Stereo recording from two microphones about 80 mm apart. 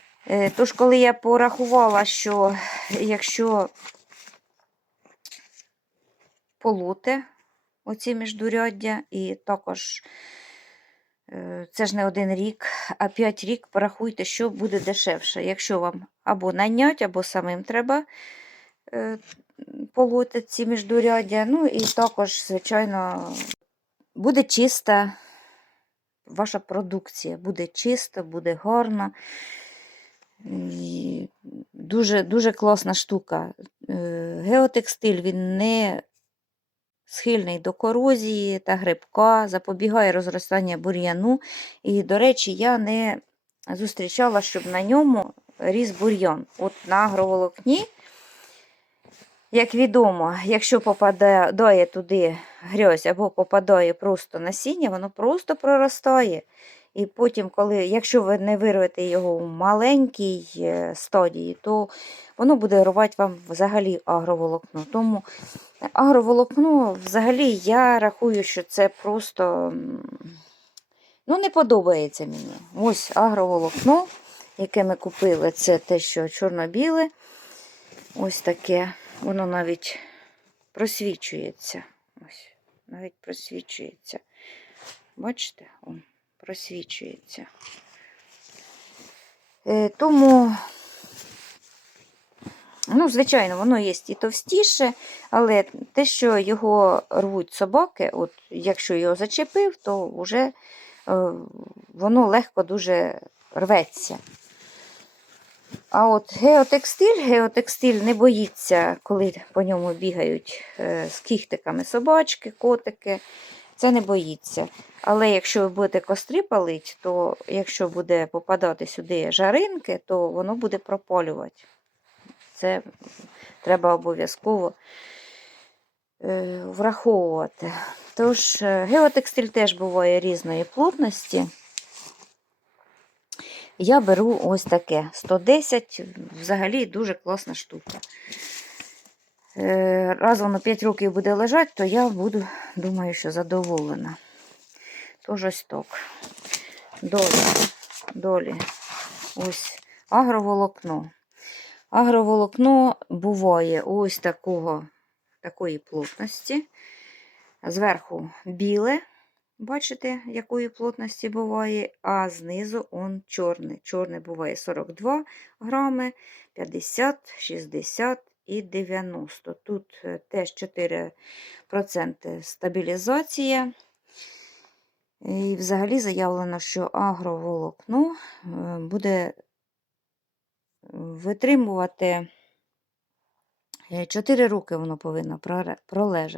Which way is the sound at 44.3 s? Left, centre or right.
Left.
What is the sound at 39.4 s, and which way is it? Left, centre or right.
Speech, left.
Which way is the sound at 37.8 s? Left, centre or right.
Left.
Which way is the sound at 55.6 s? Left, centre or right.
Centre.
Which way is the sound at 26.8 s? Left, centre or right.
Left.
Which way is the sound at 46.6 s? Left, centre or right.
Centre.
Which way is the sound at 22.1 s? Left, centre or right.
Left.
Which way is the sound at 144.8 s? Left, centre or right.
Left.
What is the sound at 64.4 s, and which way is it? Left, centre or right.
Speech, left.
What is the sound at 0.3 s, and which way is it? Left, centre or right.
Speech, centre.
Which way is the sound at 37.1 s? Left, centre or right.
Left.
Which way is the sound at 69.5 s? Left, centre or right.
Centre.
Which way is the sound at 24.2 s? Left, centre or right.
Left.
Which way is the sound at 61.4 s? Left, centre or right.
Left.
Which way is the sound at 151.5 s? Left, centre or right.
Left.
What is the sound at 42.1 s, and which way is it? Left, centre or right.
Speech, left.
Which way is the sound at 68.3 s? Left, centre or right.
Left.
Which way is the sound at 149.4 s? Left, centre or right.
Right.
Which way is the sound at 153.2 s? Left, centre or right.
Left.